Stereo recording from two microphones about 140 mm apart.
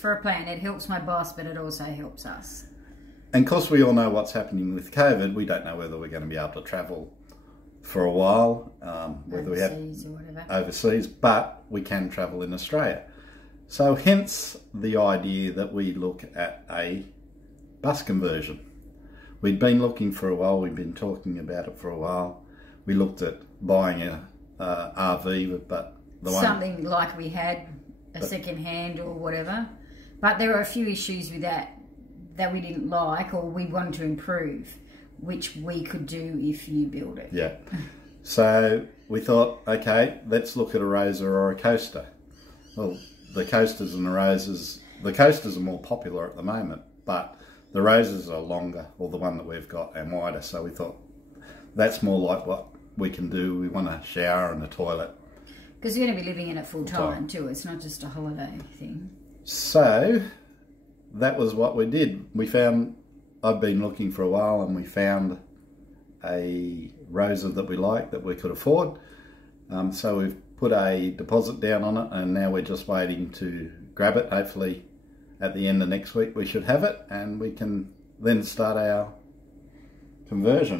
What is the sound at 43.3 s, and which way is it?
Speech, 20° left (ahead or behind).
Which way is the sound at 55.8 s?
20° right (ahead or behind).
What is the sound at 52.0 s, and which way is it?
Speech, 25° left (ahead or behind).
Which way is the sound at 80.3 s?
15° left (ahead or behind).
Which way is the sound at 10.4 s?
20° left (ahead or behind).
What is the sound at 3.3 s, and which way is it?
Speech, 20° left (ahead or behind).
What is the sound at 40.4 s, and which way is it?
Speech, 20° left (ahead or behind).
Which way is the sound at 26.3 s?
20° right (ahead or behind).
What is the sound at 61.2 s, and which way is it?
Speech, 25° left (ahead or behind).